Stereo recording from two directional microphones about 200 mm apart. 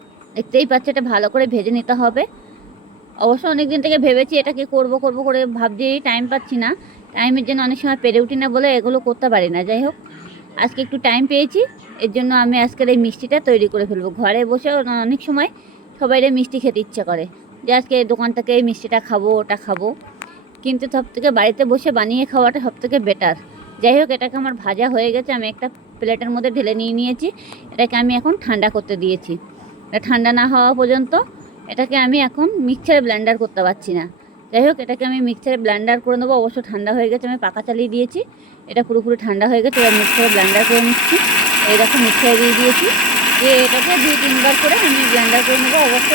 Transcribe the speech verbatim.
দেখতেই পাচ্ছ এটা ভালো করে ভেজে নিতে হবে। অবশ্য অনেক দিন থেকে ভেবেছি এটাকে করব করব করে ভাবছি টাইম পাচ্ছি না, টাইমের জন্য অনেক সময় পেরে উঠি না বলে এগুলো করতে পারি না। যাই হোক আজকে একটু টাইম পেয়েছি, এর জন্য আমি আজকের এই মিষ্টিটা তৈরি করে ফেলবো। ঘরে বসে অনেক সময় সবাইরে মিষ্টি খেতে ইচ্ছা করে যে আজকে দোকান থেকে এই মিষ্টিটা খাবো ওটা খাবো, কিন্তু সব থেকে বাড়িতে বসে বানিয়ে খাওয়াটা সব থেকে বেটার। যাই হোক এটাকে আমার ভাজা হয়ে গেছে, আমি একটা প্লেটের মধ্যে ঢেলে নিয়ে নিয়েছি। এটাকে আমি এখন ঠান্ডা করতে দিয়েছি। এটা ঠান্ডা না হওয়া পর্যন্ত এটাকে আমি এখন মিক্সারে ব্লেন্ডার করতে পারছি না। যাই হোক এটাকে আমি মিক্সারে ব্লেন্ডার করে নেবো। অবশ্য ঠান্ডা হয়ে গেছে, আমি পাকা চালিয়ে দিয়েছি, এটা পুরোপুরি ঠান্ডা হয়ে গেছে। এবার মিক্সারে ব্লেন্ডার করে নিচ্ছি। এইরকম মিক্সারে দিয়ে দিয়েছি, যে এটাকে দুই তিনবার করে আমি ব্লেন্ডার করে নেবো। অবশ্য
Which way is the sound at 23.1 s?
45° right (ahead or behind).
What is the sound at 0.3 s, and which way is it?
Speech, 45° right (ahead or behind).